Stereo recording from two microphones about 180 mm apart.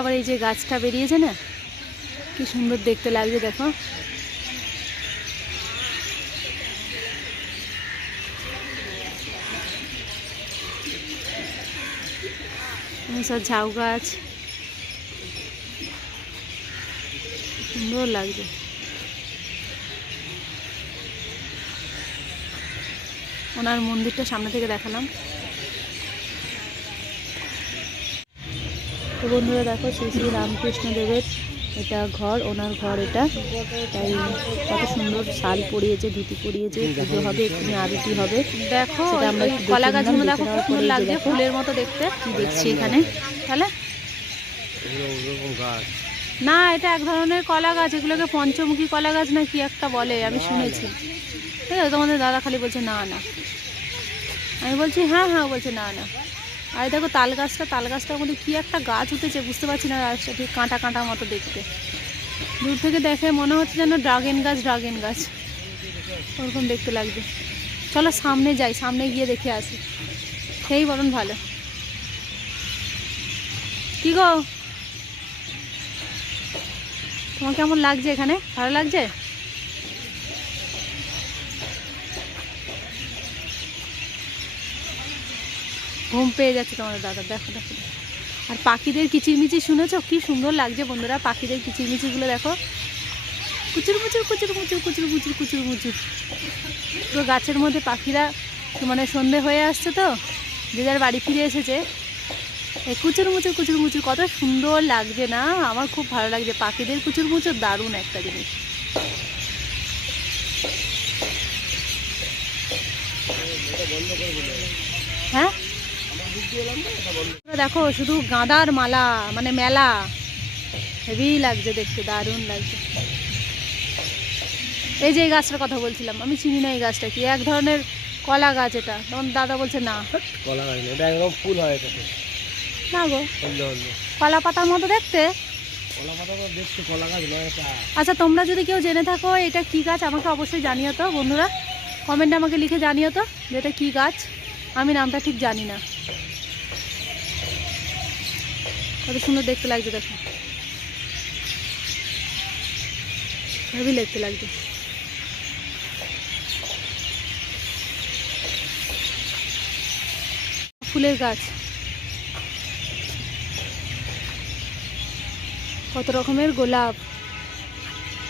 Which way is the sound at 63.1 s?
10° left (ahead or behind).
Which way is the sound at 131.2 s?
35° left (ahead or behind).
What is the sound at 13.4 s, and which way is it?
Speech, 5° left (ahead or behind).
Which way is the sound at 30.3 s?
Centre (ahead or behind).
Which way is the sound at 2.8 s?
Centre (ahead or behind).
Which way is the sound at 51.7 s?
Centre (ahead or behind).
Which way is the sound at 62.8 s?
10° left (ahead or behind).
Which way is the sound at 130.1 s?
65° left (ahead or behind).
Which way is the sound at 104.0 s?
5° left (ahead or behind).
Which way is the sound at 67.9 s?
5° left (ahead or behind).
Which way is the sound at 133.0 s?
5° right (ahead or behind).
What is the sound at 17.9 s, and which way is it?
Speech, 5° left (ahead or behind).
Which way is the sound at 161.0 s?
5° left (ahead or behind).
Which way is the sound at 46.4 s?
5° right (ahead or behind).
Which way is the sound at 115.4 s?
5° left (ahead or behind).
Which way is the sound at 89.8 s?
5° left (ahead or behind).